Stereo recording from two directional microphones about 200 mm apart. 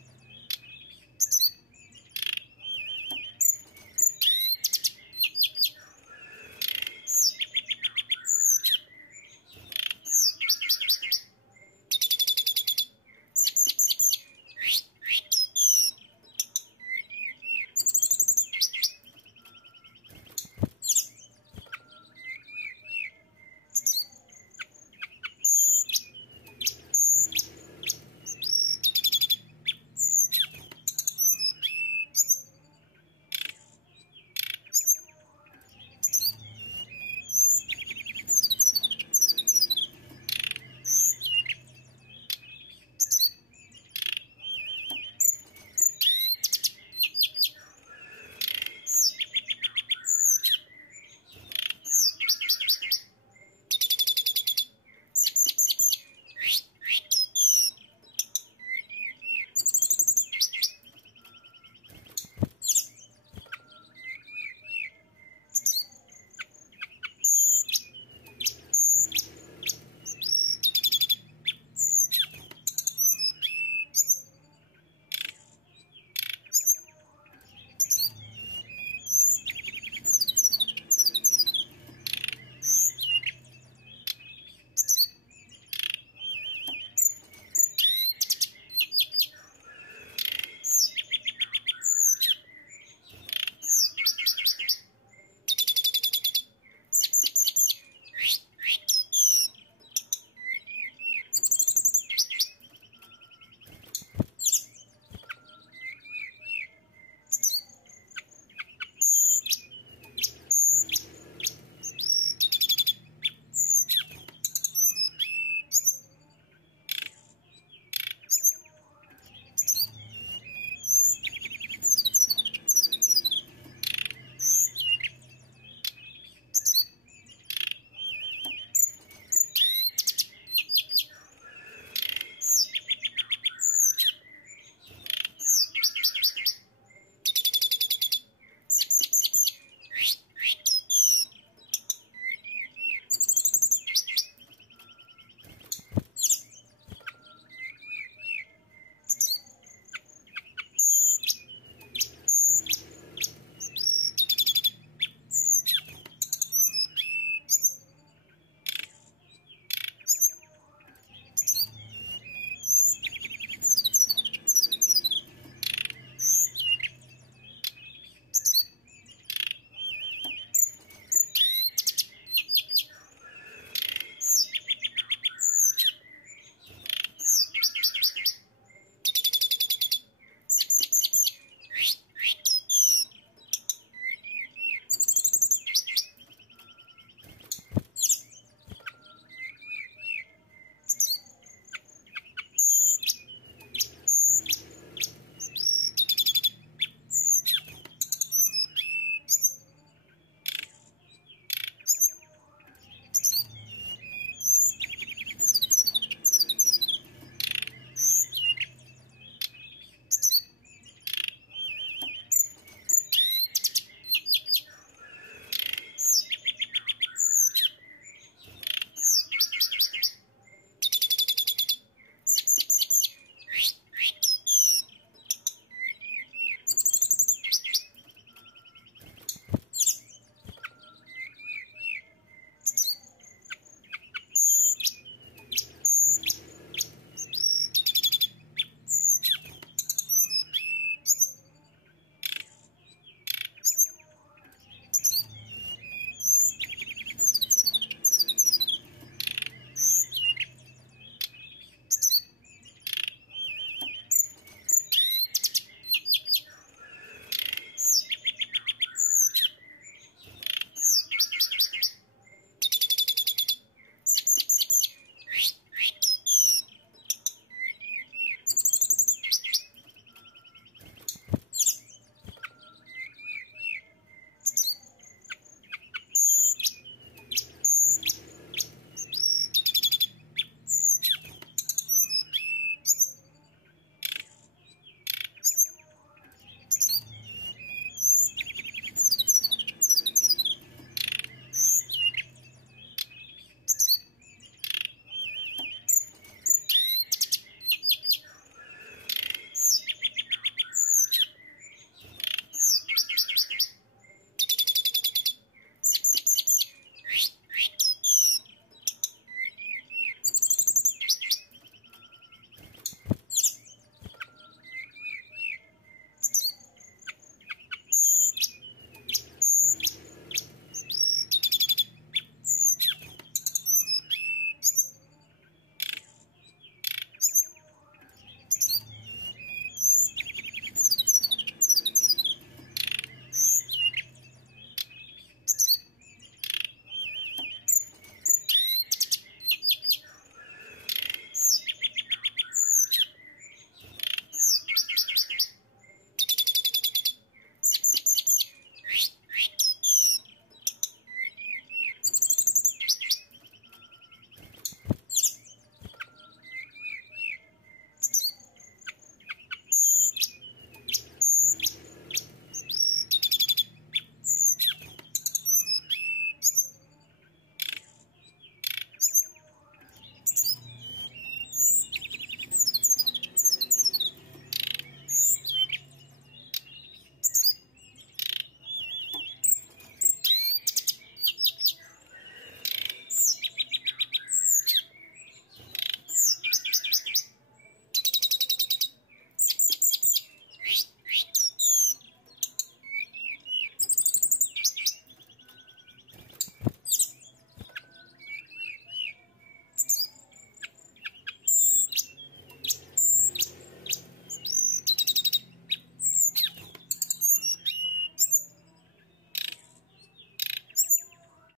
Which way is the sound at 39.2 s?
Centre (ahead or behind).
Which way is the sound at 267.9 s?
20° right (ahead or behind).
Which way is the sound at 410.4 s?
10° right (ahead or behind).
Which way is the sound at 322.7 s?
10° right (ahead or behind).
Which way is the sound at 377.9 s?
15° right (ahead or behind).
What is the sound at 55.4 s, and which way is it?
Bird, 20° right (ahead or behind).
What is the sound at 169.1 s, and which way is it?
Bird, 15° right (ahead or behind).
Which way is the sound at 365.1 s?
15° right (ahead or behind).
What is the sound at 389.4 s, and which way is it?
Bird, 20° right (ahead or behind).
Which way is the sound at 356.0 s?
10° right (ahead or behind).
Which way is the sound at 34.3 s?
15° right (ahead or behind).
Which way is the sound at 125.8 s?
15° right (ahead or behind).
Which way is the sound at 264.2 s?
20° right (ahead or behind).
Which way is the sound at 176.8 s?
15° right (ahead or behind).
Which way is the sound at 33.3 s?
10° right (ahead or behind).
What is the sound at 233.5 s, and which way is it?
Bird, 10° right (ahead or behind).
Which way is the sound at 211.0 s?
15° right (ahead or behind).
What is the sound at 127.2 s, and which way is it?
Bird, 15° right (ahead or behind).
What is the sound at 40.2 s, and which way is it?
Chirp, 15° right (ahead or behind).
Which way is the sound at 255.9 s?
15° right (ahead or behind).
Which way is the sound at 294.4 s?
15° right (ahead or behind).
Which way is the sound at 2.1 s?
15° right (ahead or behind).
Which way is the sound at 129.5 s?
15° right (ahead or behind).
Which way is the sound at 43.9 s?
15° right (ahead or behind).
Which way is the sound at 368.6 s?
15° right (ahead or behind).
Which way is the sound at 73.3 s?
15° right (ahead or behind).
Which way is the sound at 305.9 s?
20° right (ahead or behind).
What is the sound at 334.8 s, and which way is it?
Bird, 15° right (ahead or behind).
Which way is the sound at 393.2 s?
15° right (ahead or behind).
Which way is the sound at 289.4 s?
20° right (ahead or behind).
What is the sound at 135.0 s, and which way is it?
Bird, 15° right (ahead or behind).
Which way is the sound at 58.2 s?
20° right (ahead or behind).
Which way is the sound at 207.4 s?
15° right (ahead or behind).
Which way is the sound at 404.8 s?
10° right (ahead or behind).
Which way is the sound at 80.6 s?
20° right (ahead or behind).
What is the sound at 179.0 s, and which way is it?
Alarm, 20° right (ahead or behind).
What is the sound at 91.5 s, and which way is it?
Bird, 15° right (ahead or behind).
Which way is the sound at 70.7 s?
10° right (ahead or behind).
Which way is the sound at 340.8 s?
15° right (ahead or behind).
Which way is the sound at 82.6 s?
15° right (ahead or behind).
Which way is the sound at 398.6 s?
10° right (ahead or behind).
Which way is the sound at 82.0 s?
15° right (ahead or behind).